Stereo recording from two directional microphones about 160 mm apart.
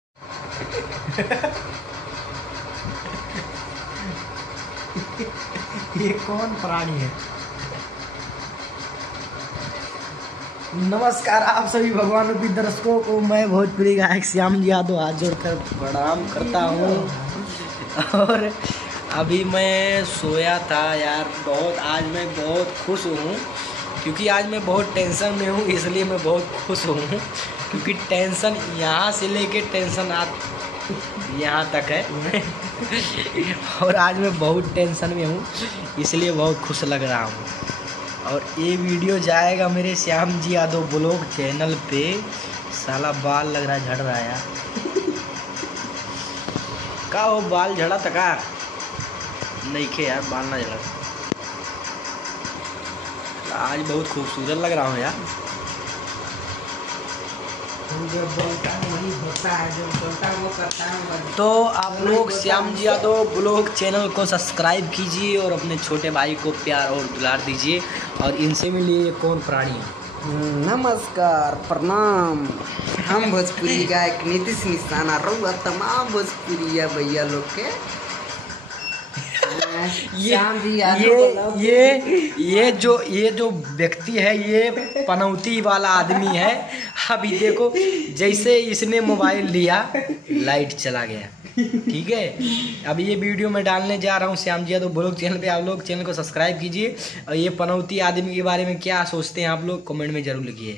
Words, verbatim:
ये कौन प्राणी है? नमस्कार आप सभी भगवान रूपी दर्शकों को मैं भोजपुरी गायक श्याम जी यादव हाथ जोड़कर प्रणाम करता हूँ। और अभी मैं सोया था यार, बहुत आज मैं बहुत खुश हूँ क्योंकि आज मैं बहुत टेंशन में हूँ, इसलिए मैं बहुत खुश हूँ क्योंकि टेंशन यहाँ से लेके टेंशन आ यहाँ तक है। और आज मैं बहुत टेंशन में हूँ इसलिए बहुत खुश लग रहा हूँ। और ये वीडियो जाएगा मेरे श्याम जी यादव ब्लॉग चैनल पे। साला बाल लग रहा है झड़ रहा है यार। का वो बाल झड़ा तका नहीं खे यार, बाल ना झड़ा। आज बहुत खूबसूरत लग रहा हूँ यार। जो बोलता वही होता है, जो बोलता वो करता है। तो आप लोग श्याम जी यादव ब्लॉग चैनल को सब्सक्राइब कीजिए और अपने छोटे भाई को प्यार और दुलार दीजिए। और इनसे मिलिए ये कौन प्राणी है। नमस्कार प्रणाम, हम भोजपुरी गायक नीतीश निशाना रहुआ तमाम भोजपुरिया भैया लोग के ये ये ये ये जो ये जो व्यक्ति है ये पनौती वाला आदमी है। अभी देखो जैसे इसने मोबाइल लिया लाइट चला गया, ठीक है। अभी ये वीडियो मैं डालने जा रहा हूँ श्याम जी यादव ब्लॉग चैनल पे। आप लोग चैनल को सब्सक्राइब कीजिए और ये पनौती आदमी के बारे में क्या सोचते हैं आप लोग कमेंट में जरूर लिखिए।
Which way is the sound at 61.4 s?
Centre (ahead or behind).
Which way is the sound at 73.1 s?
5° left (ahead or behind).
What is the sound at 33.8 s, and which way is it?
Speech, 15° right (ahead or behind).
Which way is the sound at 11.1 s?
5° right (ahead or behind).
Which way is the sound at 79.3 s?
90° right.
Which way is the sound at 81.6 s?
10° right (ahead or behind).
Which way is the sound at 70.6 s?
30° right (ahead or behind).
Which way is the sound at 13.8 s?
15° right (ahead or behind).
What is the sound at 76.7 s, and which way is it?
Speech, 10° right (ahead or behind).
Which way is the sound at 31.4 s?
Centre (ahead or behind).